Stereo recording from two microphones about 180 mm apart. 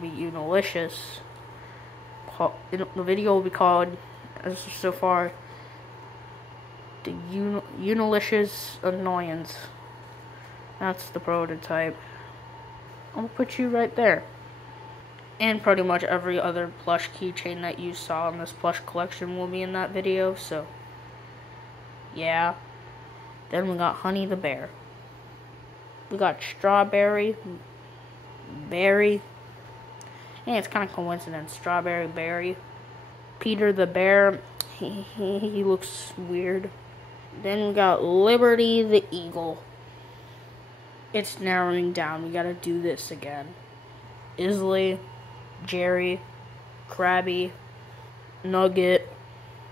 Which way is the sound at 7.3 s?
30° left (ahead or behind).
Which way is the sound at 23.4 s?
5° right (ahead or behind).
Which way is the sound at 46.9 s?
5° left (ahead or behind).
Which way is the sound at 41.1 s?
10° left (ahead or behind).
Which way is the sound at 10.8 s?
5° right (ahead or behind).